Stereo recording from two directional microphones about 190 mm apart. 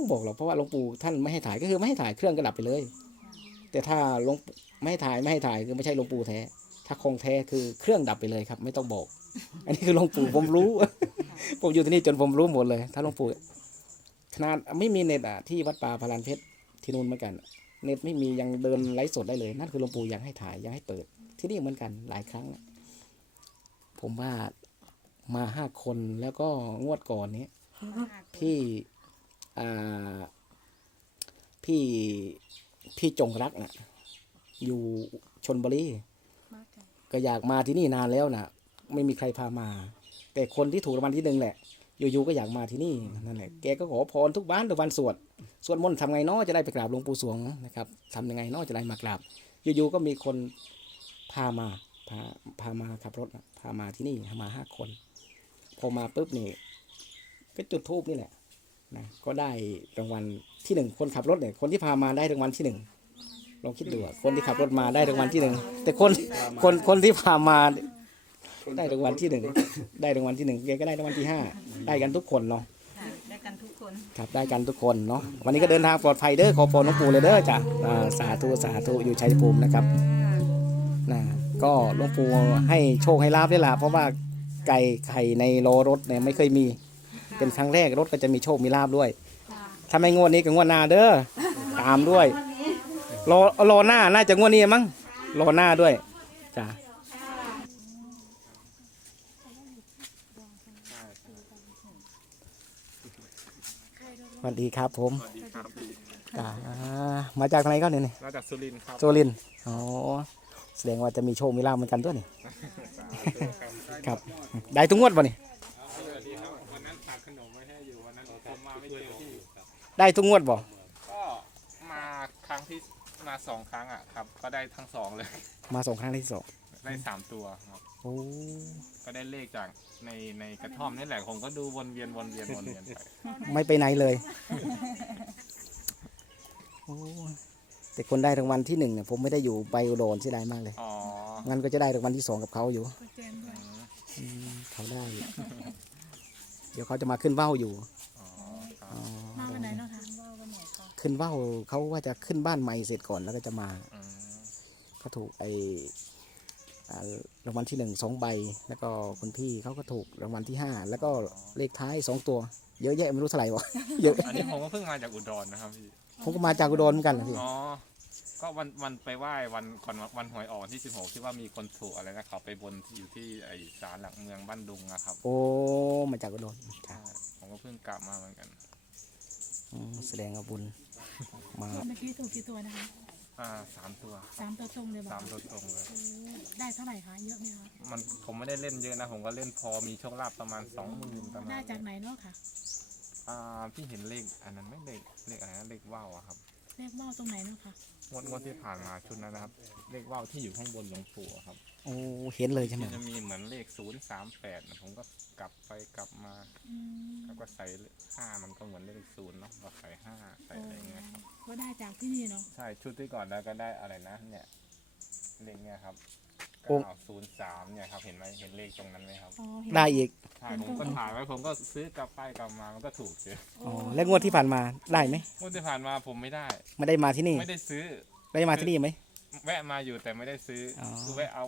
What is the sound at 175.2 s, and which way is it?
Speech, 15° left (ahead or behind).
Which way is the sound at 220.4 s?
15° left (ahead or behind).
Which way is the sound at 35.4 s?
30° left (ahead or behind).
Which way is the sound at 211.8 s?
50° right (ahead or behind).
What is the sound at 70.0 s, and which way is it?
Speech, 30° left (ahead or behind).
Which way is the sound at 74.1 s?
25° left (ahead or behind).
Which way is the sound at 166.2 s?
20° left (ahead or behind).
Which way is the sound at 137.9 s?
15° left (ahead or behind).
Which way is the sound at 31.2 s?
30° left (ahead or behind).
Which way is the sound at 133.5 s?
15° left (ahead or behind).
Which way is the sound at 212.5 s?
10° right (ahead or behind).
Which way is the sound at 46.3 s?
25° left (ahead or behind).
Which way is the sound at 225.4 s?
Centre (ahead or behind).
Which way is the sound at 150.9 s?
20° left (ahead or behind).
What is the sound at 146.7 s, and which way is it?
Speech, 20° left (ahead or behind).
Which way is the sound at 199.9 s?
20° right (ahead or behind).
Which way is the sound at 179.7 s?
10° left (ahead or behind).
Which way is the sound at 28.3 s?
30° left (ahead or behind).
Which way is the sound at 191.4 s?
65° right (ahead or behind).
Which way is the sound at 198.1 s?
10° right (ahead or behind).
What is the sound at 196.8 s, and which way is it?
Speech, 65° right (ahead or behind).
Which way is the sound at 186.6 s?
60° right (ahead or behind).